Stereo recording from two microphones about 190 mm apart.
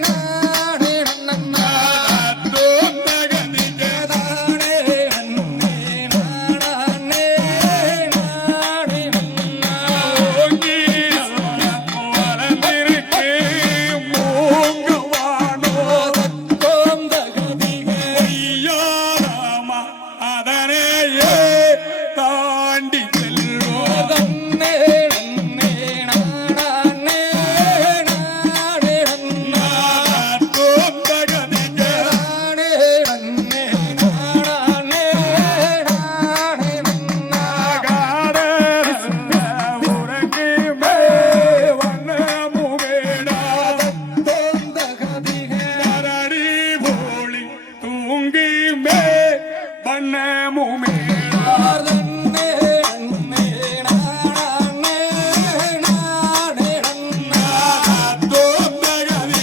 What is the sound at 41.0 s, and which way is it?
Music, 10° left (ahead or behind).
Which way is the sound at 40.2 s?
10° right (ahead or behind).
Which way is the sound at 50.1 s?
10° right (ahead or behind).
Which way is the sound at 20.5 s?
15° right (ahead or behind).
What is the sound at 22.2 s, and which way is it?
Music, 15° right (ahead or behind).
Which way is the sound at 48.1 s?
15° left (ahead or behind).